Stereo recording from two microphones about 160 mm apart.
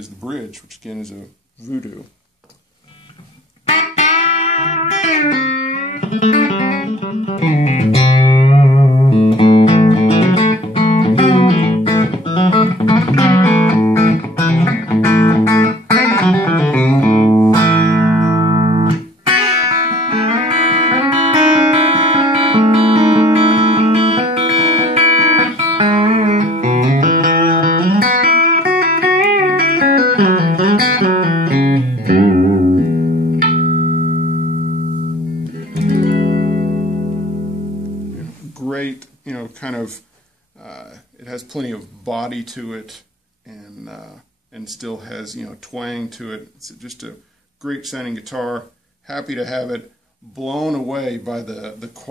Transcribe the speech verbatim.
is the bridge, which again is a voodoo. Great, you know, kind of, uh, it has plenty of body to it, and uh, and still has, you know, twang to it. It's just a great sounding guitar. Happy to have it blown away by the the quality.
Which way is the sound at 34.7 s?
55° right (ahead or behind).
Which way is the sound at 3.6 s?
45° left (ahead or behind).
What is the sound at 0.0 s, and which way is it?
Speech, 5° right (ahead or behind).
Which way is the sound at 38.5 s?
5° left (ahead or behind).